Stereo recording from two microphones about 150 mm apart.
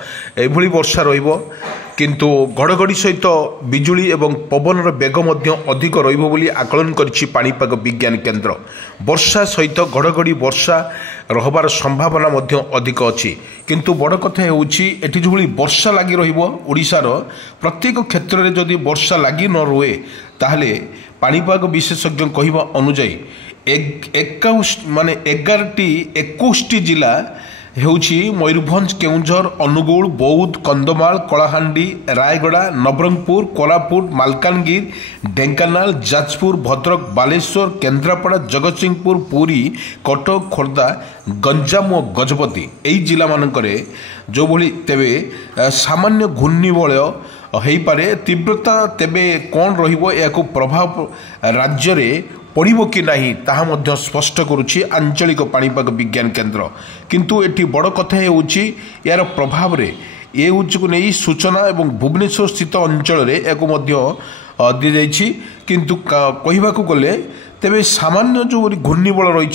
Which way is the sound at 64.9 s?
35° left (ahead or behind).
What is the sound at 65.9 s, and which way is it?
A man's voice, 50° left (ahead or behind).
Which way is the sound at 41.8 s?
20° left (ahead or behind).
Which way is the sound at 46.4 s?
45° left (ahead or behind).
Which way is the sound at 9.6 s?
10° left (ahead or behind).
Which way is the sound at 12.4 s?
5° left (ahead or behind).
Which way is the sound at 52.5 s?
30° left (ahead or behind).